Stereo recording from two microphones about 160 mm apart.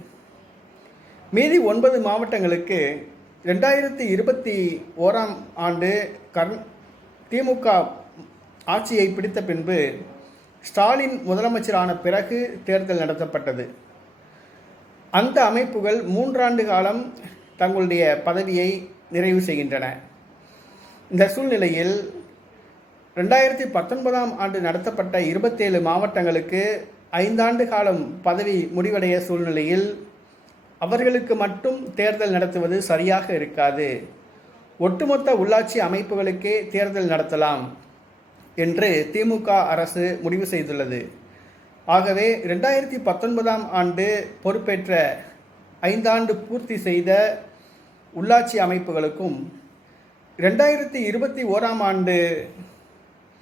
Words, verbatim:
மீதி ஒன்பது மாவட்டங்களுக்கு ரெண்டாயிரத்தி இருபத்தி ஓராம் ஆண்டு கர் திமுக ஆட்சியை பிடித்த பின்பு ஸ்டாலின் முதலமைச்சரான பிறகு தேர்தல் நடத்தப்பட்டது. அந்த அமைப்புகள் மூன்றாண்டு காலம் தங்களுடைய பதவியை நிறைவு செய்கின்றன. இந்த சூழ்நிலையில் ரெண்டாயிரத்தி பத்தொன்பதாம் ஆண்டு நடத்தப்பட்ட இருபத்தேழு மாவட்டங்களுக்கு ஐந்தாண்டு காலம் பதவி முடிவடைய சூழ்நிலையில் அவர்களுக்கு மட்டும் தேர்தல் நடத்துவது சரியாக இருக்காது, ஒட்டுமொத்த உள்ளாட்சி அமைப்புகளுக்கே தேர்தல் நடத்தலாம் என்று திமுக அரசு முடிவு செய்துள்ளது. ஆகவே ரெண்டாயிரத்தி பத்தொன்பதாம் ஆண்டு பொறுப்பேற்ற ஐந்தாண்டு பூர்த்தி செய்த உள்ளாட்சி அமைப்புகளுக்கும் ரெண்டாயிரத்தி இருபத்தி ஓராம் ஆண்டு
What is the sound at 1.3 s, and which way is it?
A man's voice, 15° left (ahead or behind).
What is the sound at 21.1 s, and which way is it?
A man's voice, 15° left (ahead or behind).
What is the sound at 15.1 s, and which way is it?
A woman's voice, 15° left (ahead or behind).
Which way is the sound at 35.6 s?
20° left (ahead or behind).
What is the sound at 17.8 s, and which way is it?
A man's voice, 15° left (ahead or behind).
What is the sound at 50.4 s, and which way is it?
Speech, 20° left (ahead or behind).